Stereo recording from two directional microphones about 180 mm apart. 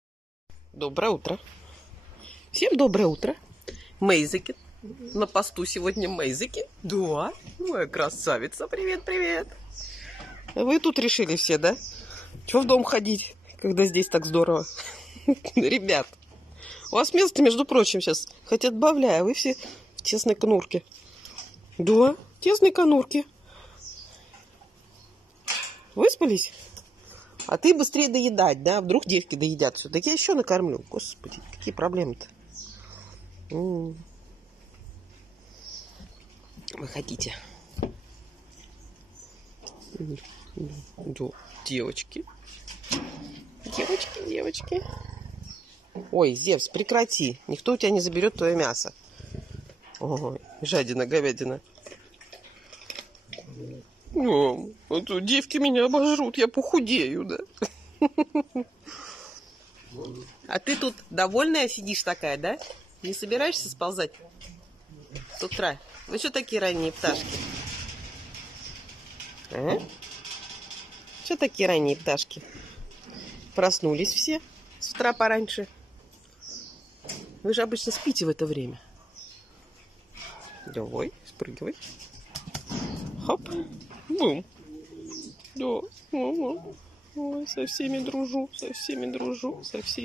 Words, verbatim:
Доброе утро. Всем доброе утро. Мейзекин. На посту сегодня Мейзекин. Да, моя красавица. Привет, привет. Вы тут решили все, да? Чего в дом ходить, когда здесь так здорово? Ребят, у вас место, между прочим, сейчас хоть отбавляю, а вы все в тесной конурке. Да, в тесной конурке. Выспались? А ты быстрее доедать, да? Вдруг девки доедят все. Так я еще накормлю. Господи, какие проблемы-то? Вы хотите? Да, девочки. Девочки, девочки. Ой, Зевс, прекрати. Никто у тебя не заберет твое мясо. Ой, жадина, говядина. О, вот девки меня обожрут, я похудею, да? А ты тут довольная сидишь такая, да? Не собираешься сползать с утра? Вы что такие ранние пташки? А? Что такие ранние пташки? Проснулись все с утра пораньше. Вы же обычно спите в это время. Давай, спрыгивай. Хоп. Бум. Да. Ой, со всеми дружу, со всеми дружу, со всеми.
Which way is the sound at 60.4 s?
5° left (ahead or behind).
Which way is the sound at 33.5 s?
10° right (ahead or behind).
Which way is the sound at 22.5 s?
Centre (ahead or behind).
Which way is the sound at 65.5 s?
Centre (ahead or behind).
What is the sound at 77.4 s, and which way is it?
Speech, centre (ahead or behind).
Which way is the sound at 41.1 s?
Centre (ahead or behind).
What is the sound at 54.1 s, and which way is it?
Speech, centre (ahead or behind).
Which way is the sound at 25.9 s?
5° right (ahead or behind).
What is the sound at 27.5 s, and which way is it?
Speech, 25° right (ahead or behind).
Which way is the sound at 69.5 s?
Centre (ahead or behind).